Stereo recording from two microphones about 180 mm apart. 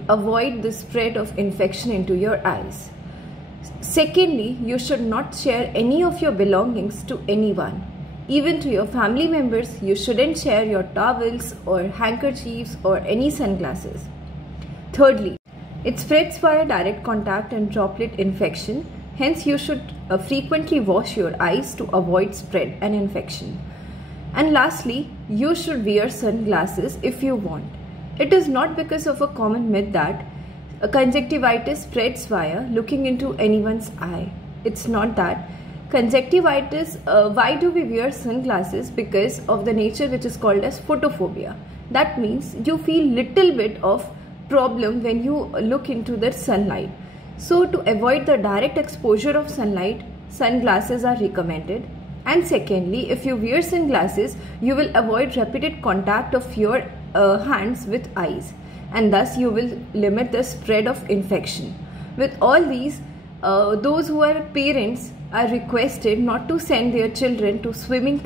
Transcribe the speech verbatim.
avoid the spread of infection into your eyes. Secondly, you should not share any of your belongings to anyone. Even to your family members, you shouldn't share your towels or handkerchiefs or any sunglasses. Thirdly, it spreads via direct contact and droplet infection. Hence, you should uh, frequently wash your eyes to avoid spread and infection. And lastly, you should wear sunglasses if you want. It is not because of a common myth that a conjunctivitis spreads via looking into anyone's eye. It's not that. Conjunctivitis, uh, why do we wear sunglasses? Because of the nature which is called as photophobia. That means you feel little bit of problem when you look into the sunlight. So to avoid the direct exposure of sunlight, sunglasses are recommended. And secondly, if you wear sunglasses, you will avoid repeated contact of your uh, hands with eyes, and thus you will limit the spread of infection. With all these, uh, those who are parents are requested not to send their children to swimming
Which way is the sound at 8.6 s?
5° right (ahead or behind).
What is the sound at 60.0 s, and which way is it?
A woman's voice, centre (ahead or behind).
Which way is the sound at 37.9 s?
5° right (ahead or behind).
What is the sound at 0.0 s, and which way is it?
A woman's voice, centre (ahead or behind).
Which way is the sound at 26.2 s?
5° right (ahead or behind).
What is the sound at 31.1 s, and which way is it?
A woman's voice, centre (ahead or behind).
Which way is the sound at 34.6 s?
Centre (ahead or behind).